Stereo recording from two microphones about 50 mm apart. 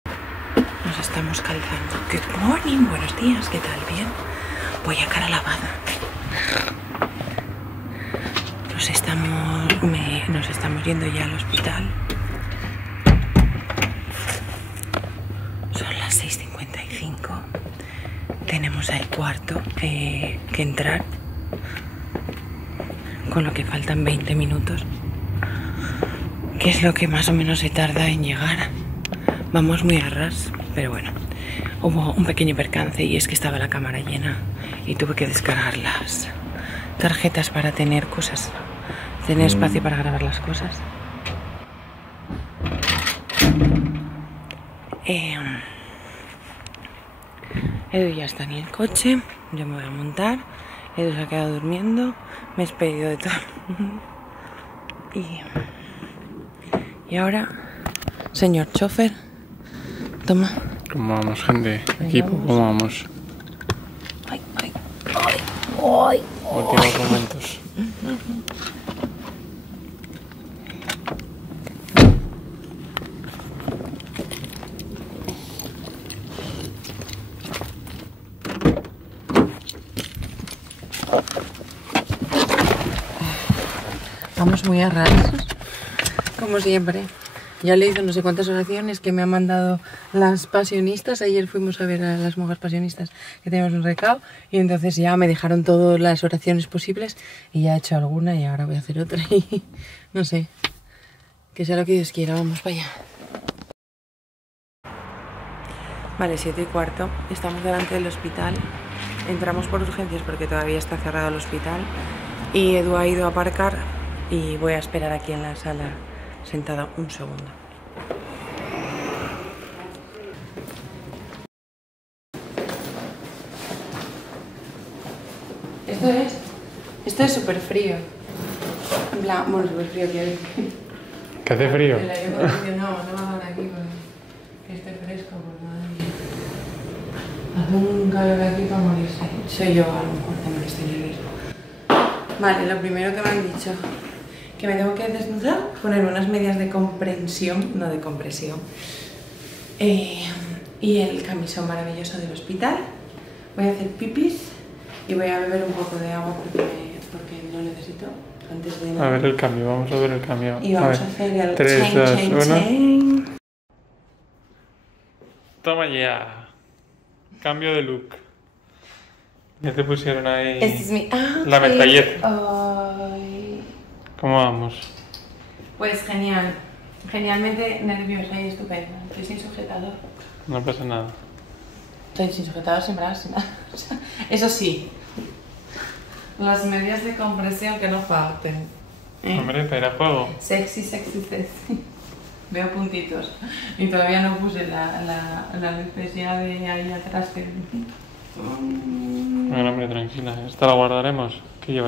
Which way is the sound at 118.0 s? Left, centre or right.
Centre.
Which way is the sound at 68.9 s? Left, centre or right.
Centre.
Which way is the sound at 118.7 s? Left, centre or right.
Centre.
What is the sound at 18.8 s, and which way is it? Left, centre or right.
Speech, centre.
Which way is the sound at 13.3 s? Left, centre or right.
Left.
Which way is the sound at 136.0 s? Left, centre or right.
Centre.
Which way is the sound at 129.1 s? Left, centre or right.
Centre.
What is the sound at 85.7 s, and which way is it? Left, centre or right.
Vehicle, left.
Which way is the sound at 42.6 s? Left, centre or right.
Left.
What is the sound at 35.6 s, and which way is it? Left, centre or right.
A woman's voice, centre.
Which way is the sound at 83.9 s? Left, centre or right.
Centre.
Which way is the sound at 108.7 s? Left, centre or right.
Centre.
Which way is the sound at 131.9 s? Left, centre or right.
Centre.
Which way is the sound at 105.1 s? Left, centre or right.
Centre.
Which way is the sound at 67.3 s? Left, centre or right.
Centre.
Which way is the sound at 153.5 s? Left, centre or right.
Centre.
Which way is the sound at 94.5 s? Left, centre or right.
Centre.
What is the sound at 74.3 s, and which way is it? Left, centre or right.
Keys jangling, left.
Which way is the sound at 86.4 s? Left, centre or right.
Centre.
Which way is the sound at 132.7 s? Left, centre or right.
Centre.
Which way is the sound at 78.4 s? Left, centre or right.
Centre.